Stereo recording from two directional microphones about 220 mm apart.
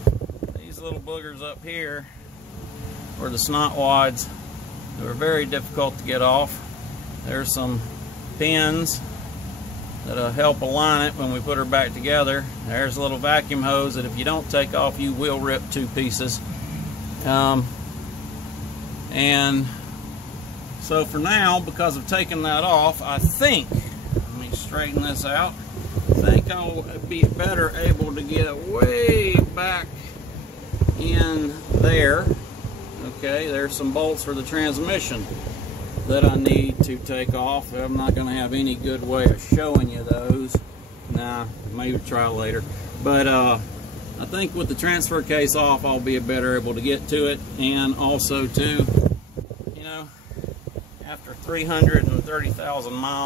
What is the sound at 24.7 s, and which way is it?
Speech, 15° left (ahead or behind).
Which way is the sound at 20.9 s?
15° left (ahead or behind).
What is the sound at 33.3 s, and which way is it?
Speech, 5° left (ahead or behind).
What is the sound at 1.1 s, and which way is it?
Speech, 5° left (ahead or behind).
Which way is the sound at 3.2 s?
10° left (ahead or behind).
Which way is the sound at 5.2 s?
10° left (ahead or behind).